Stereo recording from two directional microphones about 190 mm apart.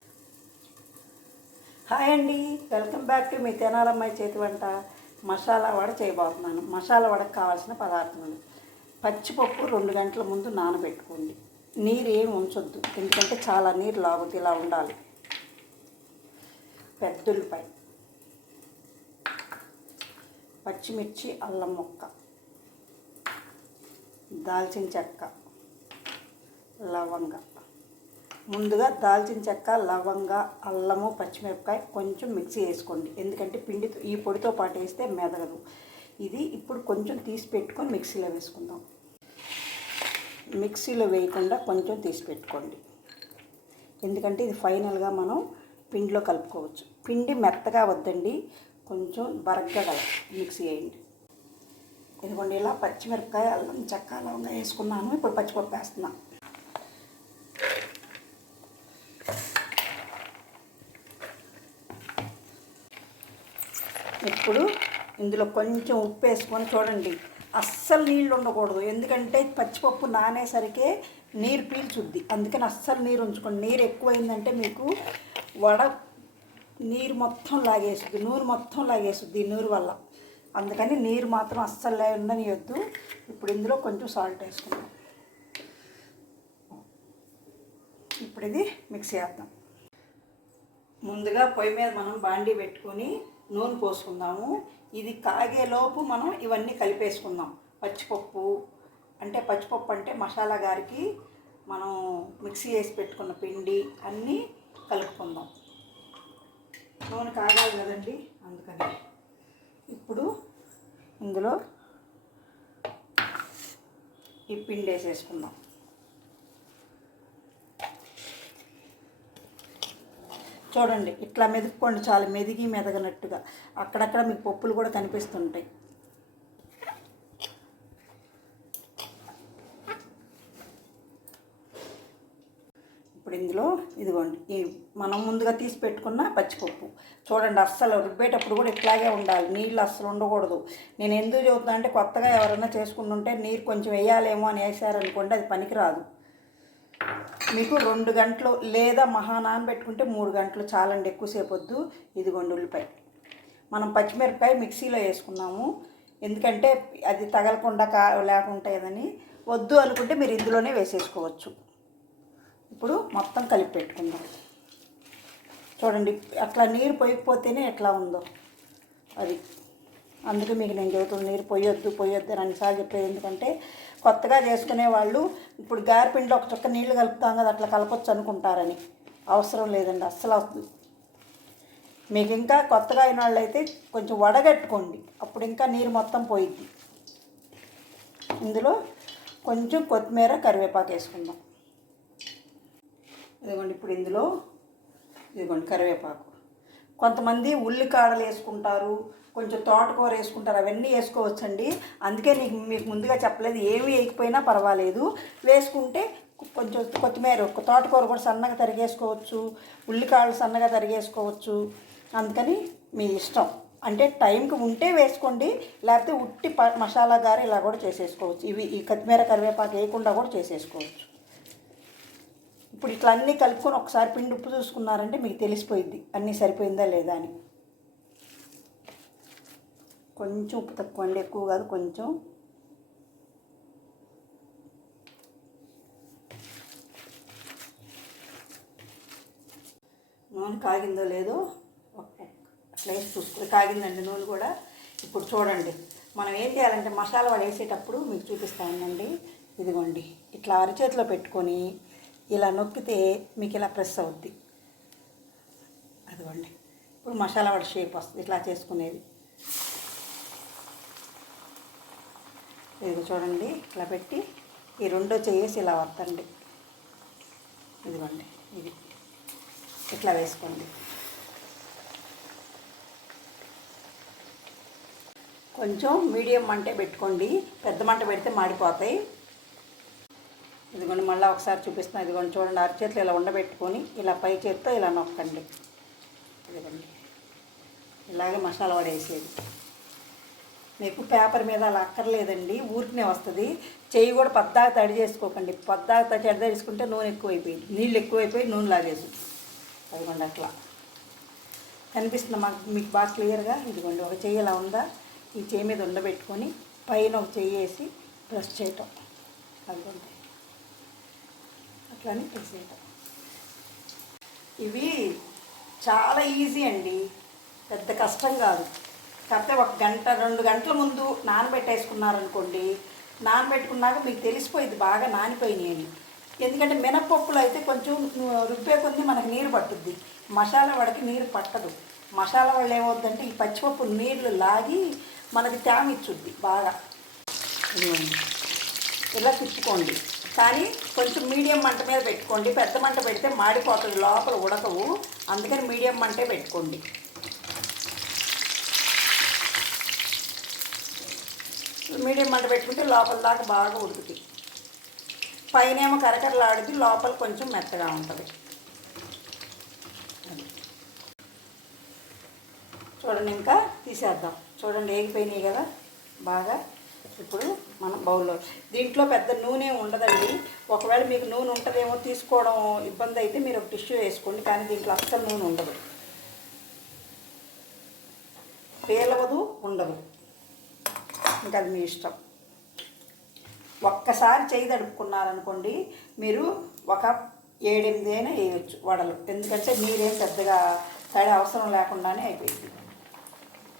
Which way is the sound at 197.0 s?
20° left (ahead or behind).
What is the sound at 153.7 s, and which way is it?
Speech, 20° left (ahead or behind).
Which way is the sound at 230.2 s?
15° left (ahead or behind).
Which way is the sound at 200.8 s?
25° left (ahead or behind).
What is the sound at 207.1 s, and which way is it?
A woman's voice, 20° left (ahead or behind).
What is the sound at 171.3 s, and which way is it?
A woman's voice, 15° left (ahead or behind).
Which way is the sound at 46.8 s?
15° left (ahead or behind).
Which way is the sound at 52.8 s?
20° left (ahead or behind).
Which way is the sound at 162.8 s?
25° left (ahead or behind).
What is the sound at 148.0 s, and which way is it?
Speech, 25° left (ahead or behind).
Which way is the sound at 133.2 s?
15° left (ahead or behind).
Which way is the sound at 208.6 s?
20° left (ahead or behind).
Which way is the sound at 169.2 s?
25° left (ahead or behind).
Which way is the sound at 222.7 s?
20° left (ahead or behind).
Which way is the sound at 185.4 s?
20° left (ahead or behind).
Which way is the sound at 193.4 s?
25° left (ahead or behind).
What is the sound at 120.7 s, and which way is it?
A woman's voice, 25° left (ahead or behind).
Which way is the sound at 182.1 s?
20° left (ahead or behind).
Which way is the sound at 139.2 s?
25° left (ahead or behind).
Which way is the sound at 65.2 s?
20° left (ahead or behind).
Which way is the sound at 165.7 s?
20° left (ahead or behind).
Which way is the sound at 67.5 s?
35° left (ahead or behind).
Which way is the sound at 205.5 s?
25° left (ahead or behind).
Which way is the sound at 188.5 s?
20° left (ahead or behind).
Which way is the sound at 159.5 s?
Centre (ahead or behind).